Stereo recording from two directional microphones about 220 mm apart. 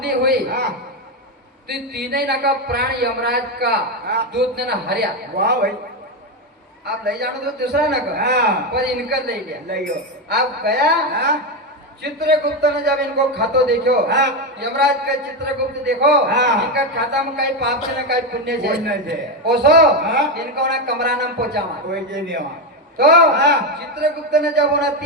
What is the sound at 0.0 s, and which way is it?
A man's voice, 45° right (ahead or behind).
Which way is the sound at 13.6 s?
50° right (ahead or behind).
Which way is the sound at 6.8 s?
45° right (ahead or behind).